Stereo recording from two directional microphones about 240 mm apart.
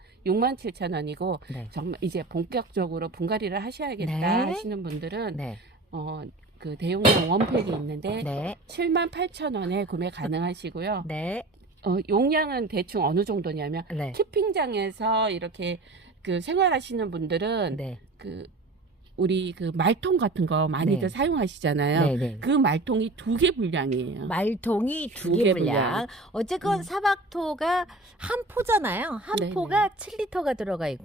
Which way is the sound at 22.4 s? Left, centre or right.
Right.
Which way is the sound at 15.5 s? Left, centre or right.
Right.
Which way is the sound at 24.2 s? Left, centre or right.
Centre.